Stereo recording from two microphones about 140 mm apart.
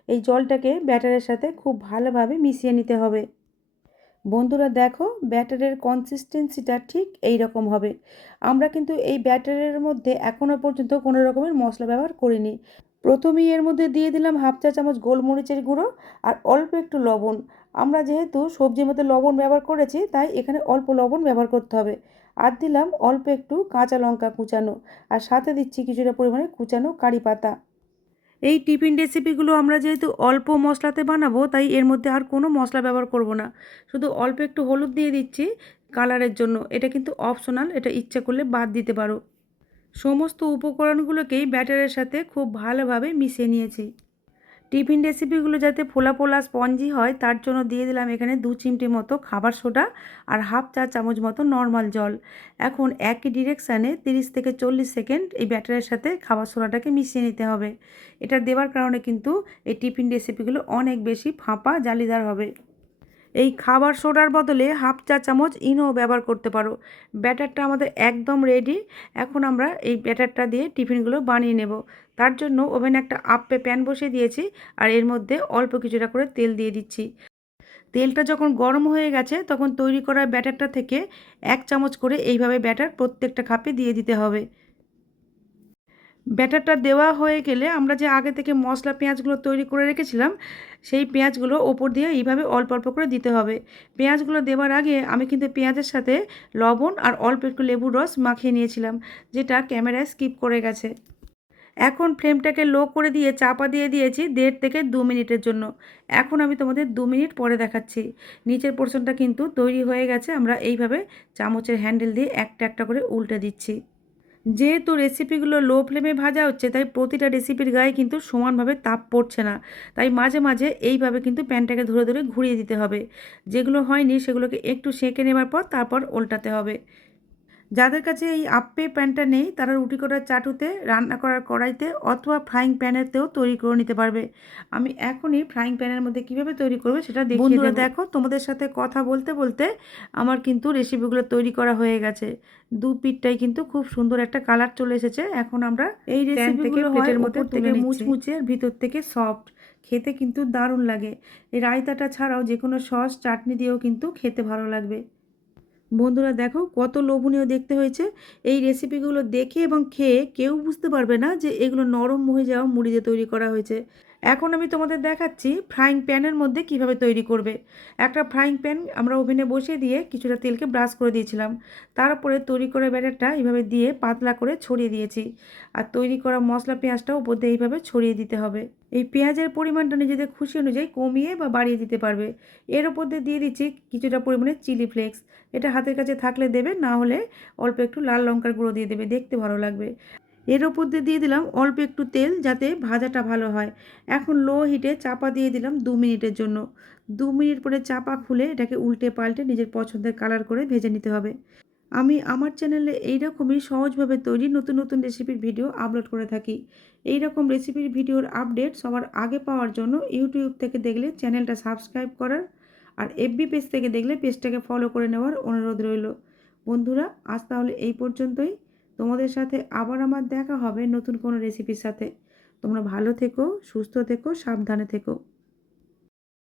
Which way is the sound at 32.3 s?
5° left (ahead or behind).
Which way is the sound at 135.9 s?
5° left (ahead or behind).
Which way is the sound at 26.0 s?
50° left (ahead or behind).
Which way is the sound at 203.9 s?
5° left (ahead or behind).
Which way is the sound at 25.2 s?
20° right (ahead or behind).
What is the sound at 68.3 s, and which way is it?
A woman's voice, 5° left (ahead or behind).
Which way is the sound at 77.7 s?
10° left (ahead or behind).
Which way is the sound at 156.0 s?
Centre (ahead or behind).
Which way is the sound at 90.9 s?
Centre (ahead or behind).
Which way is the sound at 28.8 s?
10° left (ahead or behind).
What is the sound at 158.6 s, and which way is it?
A woman's voice, centre (ahead or behind).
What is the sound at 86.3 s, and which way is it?
A woman's voice, 10° left (ahead or behind).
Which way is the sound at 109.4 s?
10° left (ahead or behind).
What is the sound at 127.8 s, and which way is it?
A woman's voice, 20° left (ahead or behind).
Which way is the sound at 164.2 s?
20° left (ahead or behind).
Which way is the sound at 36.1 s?
Centre (ahead or behind).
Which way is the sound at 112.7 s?
10° left (ahead or behind).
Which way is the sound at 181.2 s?
15° left (ahead or behind).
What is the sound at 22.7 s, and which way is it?
Speech, 50° left (ahead or behind).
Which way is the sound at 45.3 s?
10° left (ahead or behind).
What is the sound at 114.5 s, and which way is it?
A woman's voice, 15° left (ahead or behind).